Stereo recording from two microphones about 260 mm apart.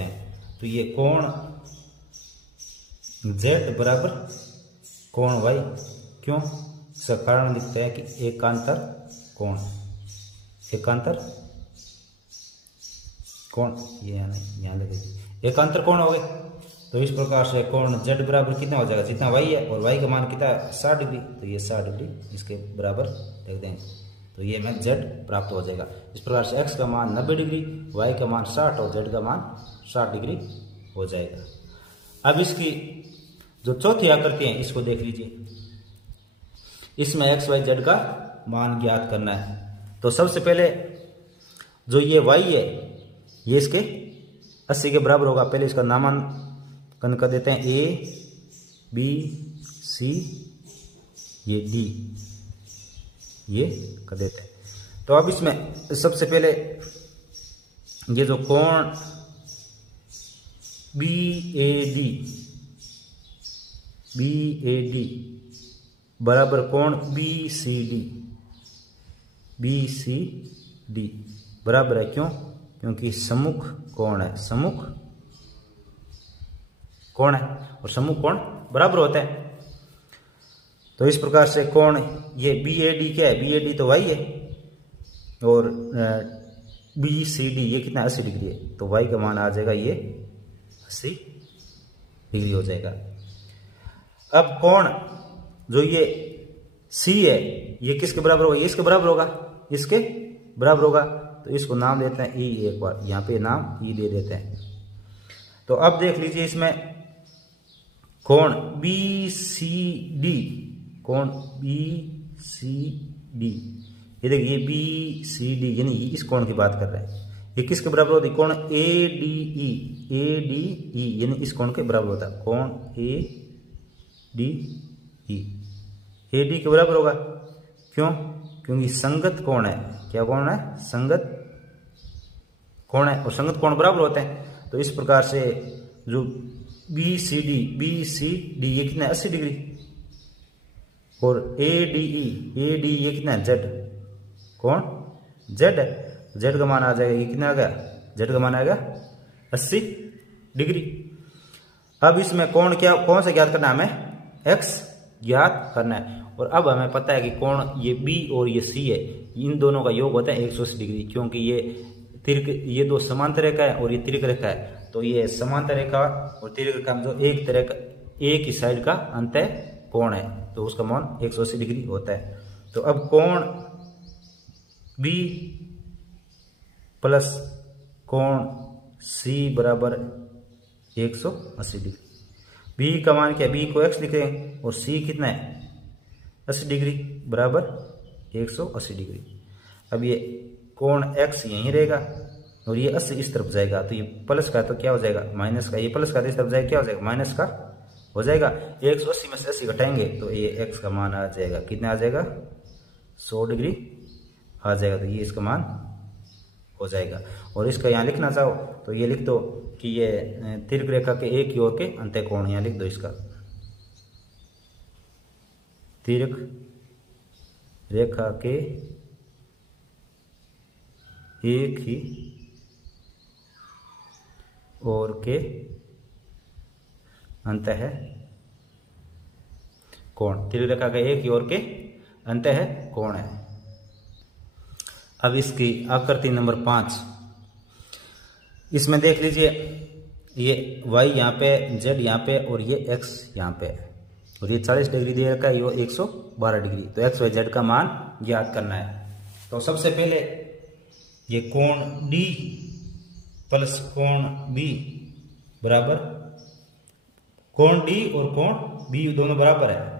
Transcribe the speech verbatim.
तो ये कोण Z बराबर कोण Y, क्यों? इसका कारण लिखते हैं कि एकांतर कोण, एकांतर कोण, ये यहाँ नहीं, यहाँ लगे एकांतर कोण हो गए। तो इस प्रकार से कोण Z बराबर कितना हो जाएगा, जितना Y है और Y का मान कितना साठ डिग्री, तो ये साठ डिग्री इसके बराबर लिख देंगे, तो ये हमें Z प्राप्त हो जाएगा। इस प्रकार से X का मान नब्बे डिग्री, Y का मान साठ और Z का मान साठ डिग्री हो जाएगा। अब इसकी जो चौथी आकृति है इसको देख लीजिए। इसमें एक्स वाई जेड का मान ज्ञात करना है। तो सबसे पहले जो ये y है ये इसके अस्सी के बराबर होगा। पहले इसका नामांकन कर देते हैं, ए बी सी ये डी, ये कर देते हैं। तो अब इसमें सबसे पहले ये जो कोण B A D B A D बराबर कोण B C D, B C D बराबर है, क्यों? क्योंकि सम्मुख कोण है, सम्मुख कोण है और सम्मुख कोण बराबर होता है। तो इस प्रकार से कोण ये बी ए डी क्या है, बी ए डी तो वाई है और बी सी डी ये कितना अस्सी डिग्री है, तो वाई का मान आ जाएगा ये अस्सी डिग्री हो जाएगा। अब कोण जो ये सी है ये किसके बराबर होगा, ये इसके बराबर होगा, इसके बराबर होगा। तो इसको नाम देते हैं ई, एक बार यहाँ पे नाम ई दे देते हैं। तो अब देख लीजिए इसमें कोण बी सी डी, कोण बी सी डी, ये देखिए बी सी डी यानी इस कोण की बात कर रहे हैं, ये किसके बराबर होती है, कोण A D E, A D E यानी इस कोण के बराबर होता है, कोण A D E, A D के बराबर होगा, क्यों? क्योंकि संगत कोण है, क्या कोण है, संगत कोण है और संगत कोण बराबर होते हैं। तो इस प्रकार से जो B C D, B C D ये कितना है अस्सी डिग्री और A D E, A D ये कितना है जेड, कोण जेड है, जेड का मान आ जाएगा ये कितना आ गया, जेड का मान आएगा अस्सी डिग्री। अब इसमें कोण क्या कौन सा ज्ञात करना है, हमें एक्स ज्ञात करना है। और अब हमें पता है कि कोण ये बी और ये सी है, इन दोनों का योग होता है एक सौ अस्सी डिग्री, क्योंकि ये तिरक ये दो समांतर रेखा है और ये तिरक रेखा है। तो ये समांतर रेखा और तिरक रेखा में जो एक तरह का एक ही साइड का अंतः कोण है, तो उसका मान एक सौ अस्सी डिग्री होता है। तो अब कोण बी प्लस कोण सी बराबर एक सौ अस्सी डिग्री। बी का मान क्या, बी को एक्स लिख देंगे और सी कितना है अस्सी डिग्री बराबर एक सौ अस्सी डिग्री। अब ये कोण x यहीं रहेगा और ये अस्सी इस तरफ जाएगा, तो ये प्लस का तो क्या हो जाएगा माइनस का, ये प्लस का तो इस तरफ जाएगा क्या हो जाएगा माइनस का हो जाएगा। एक सौ अस्सी में से अस्सी घटाएंगे तो ये x का मान आ जाएगा, कितना आ जाएगा सौ डिग्री आ जाएगा, तो ये इसका मान हो जाएगा। और इसका यहाँ लिखना चाहो तो ये लिख दो कि ये तिर्क रेखा के एक ही ओर के अंतः कोण, यहाँ लिख दो इसका तिर्क रेखा के एक ही ओर के अंतः कोण, तिर्क रेखा के एक ही ओर के अंतः कोण है। अब इसकी आकृति नंबर पांच, इसमें देख लीजिए ये y यहाँ पे, z यहाँ पे और ये x यहाँ पे और ये चालीस डिग्री दे रखा है, ये एक सौ बारह डिग्री। तो x y z का मान ज्ञात करना है। तो सबसे पहले ये कोण d प्लस कोण b बराबर, कोण d और कोण b दोनों बराबर है,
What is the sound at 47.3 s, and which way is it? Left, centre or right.
Speech, centre.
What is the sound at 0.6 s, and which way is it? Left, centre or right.
A man's voice, right.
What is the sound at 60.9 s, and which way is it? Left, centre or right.
Speech, centre.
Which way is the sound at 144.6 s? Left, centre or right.
Centre.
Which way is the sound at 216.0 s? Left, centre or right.
Centre.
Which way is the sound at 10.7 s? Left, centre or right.
Right.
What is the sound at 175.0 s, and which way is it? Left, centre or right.
A man's voice, centre.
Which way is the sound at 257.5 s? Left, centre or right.
Right.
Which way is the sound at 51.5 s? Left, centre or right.
Centre.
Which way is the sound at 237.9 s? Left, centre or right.
Centre.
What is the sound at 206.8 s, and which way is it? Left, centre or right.
A man's voice, centre.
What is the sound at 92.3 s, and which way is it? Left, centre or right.
A man's voice, centre.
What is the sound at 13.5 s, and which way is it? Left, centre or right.
A man's voice, right.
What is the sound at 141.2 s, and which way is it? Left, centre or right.
Mantra, centre.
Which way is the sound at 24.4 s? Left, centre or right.
Right.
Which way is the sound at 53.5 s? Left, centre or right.
Centre.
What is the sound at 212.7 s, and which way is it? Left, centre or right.
Speech, centre.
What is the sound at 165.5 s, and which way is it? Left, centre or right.
A man's voice, centre.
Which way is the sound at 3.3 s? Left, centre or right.
Right.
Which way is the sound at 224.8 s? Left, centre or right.
Centre.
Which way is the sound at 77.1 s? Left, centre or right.
Centre.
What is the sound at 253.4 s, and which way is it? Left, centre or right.
A man's voice, right.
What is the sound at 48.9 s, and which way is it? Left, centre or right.
Speech, centre.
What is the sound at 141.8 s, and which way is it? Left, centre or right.
A man's voice, centre.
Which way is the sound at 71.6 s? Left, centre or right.
Centre.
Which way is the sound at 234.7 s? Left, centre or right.
Centre.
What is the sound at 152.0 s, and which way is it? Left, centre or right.
A man's voice, centre.